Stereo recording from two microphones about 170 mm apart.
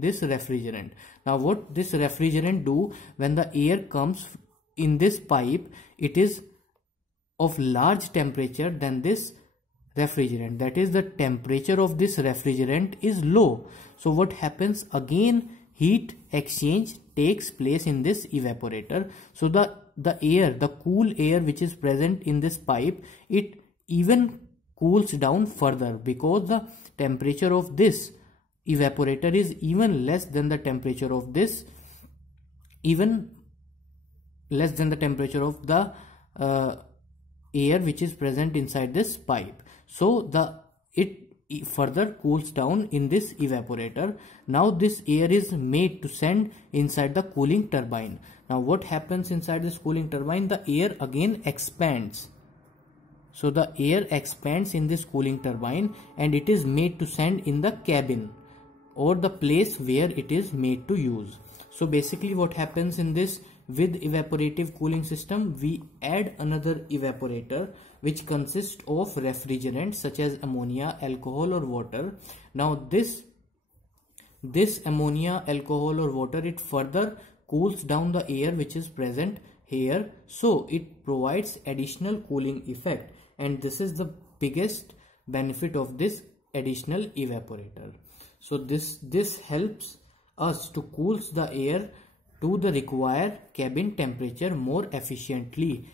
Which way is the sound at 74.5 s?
40° left (ahead or behind).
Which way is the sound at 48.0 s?
45° left (ahead or behind).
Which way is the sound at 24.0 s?
45° left (ahead or behind).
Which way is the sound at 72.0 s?
40° left (ahead or behind).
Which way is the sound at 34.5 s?
45° left (ahead or behind).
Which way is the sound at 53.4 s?
45° left (ahead or behind).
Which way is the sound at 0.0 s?
45° left (ahead or behind).